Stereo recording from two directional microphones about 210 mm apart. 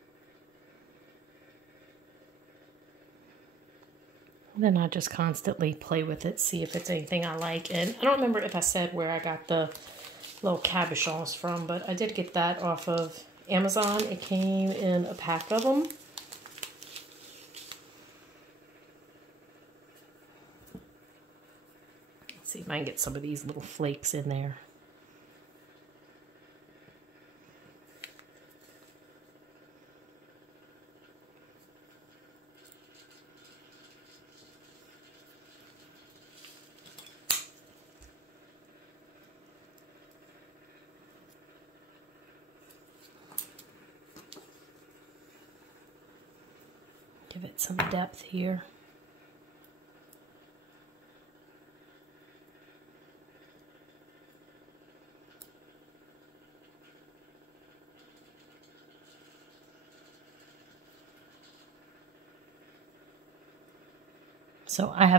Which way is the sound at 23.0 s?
25° right (ahead or behind).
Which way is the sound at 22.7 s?
5° right (ahead or behind).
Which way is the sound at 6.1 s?
30° right (ahead or behind).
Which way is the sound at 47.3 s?
30° right (ahead or behind).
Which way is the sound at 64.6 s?
30° right (ahead or behind).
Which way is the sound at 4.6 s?
40° right (ahead or behind).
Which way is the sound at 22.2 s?
5° left (ahead or behind).